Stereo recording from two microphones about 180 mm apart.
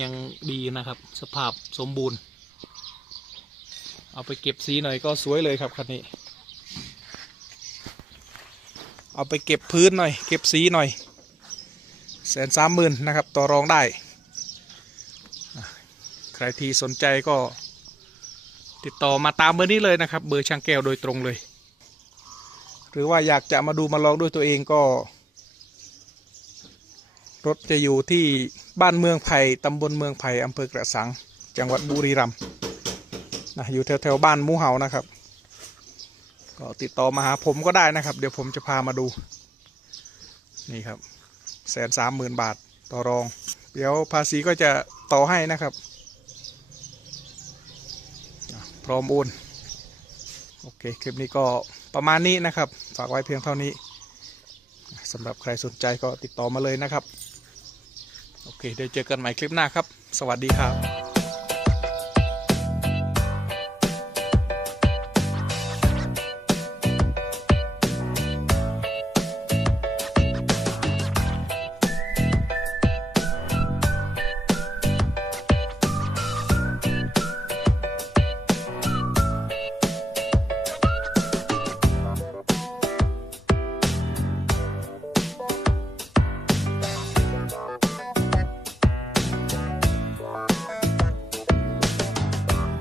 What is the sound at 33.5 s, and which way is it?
Speech, 15° left (ahead or behind).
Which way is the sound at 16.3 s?
15° left (ahead or behind).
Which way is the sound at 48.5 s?
15° left (ahead or behind).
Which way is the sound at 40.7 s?
10° left (ahead or behind).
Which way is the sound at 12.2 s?
20° left (ahead or behind).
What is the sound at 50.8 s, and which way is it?
Speech, 15° left (ahead or behind).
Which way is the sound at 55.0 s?
15° left (ahead or behind).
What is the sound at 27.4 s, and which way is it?
Speech, 20° left (ahead or behind).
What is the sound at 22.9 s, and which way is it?
Speech, 20° left (ahead or behind).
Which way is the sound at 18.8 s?
5° left (ahead or behind).